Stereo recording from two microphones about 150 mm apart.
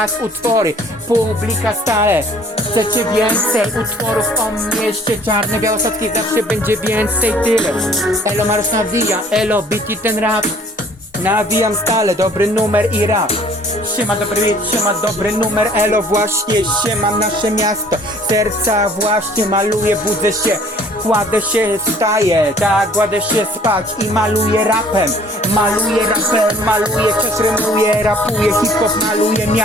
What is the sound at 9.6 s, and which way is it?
Music, 15° right (ahead or behind).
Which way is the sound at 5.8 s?
20° right (ahead or behind).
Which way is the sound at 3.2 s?
10° left (ahead or behind).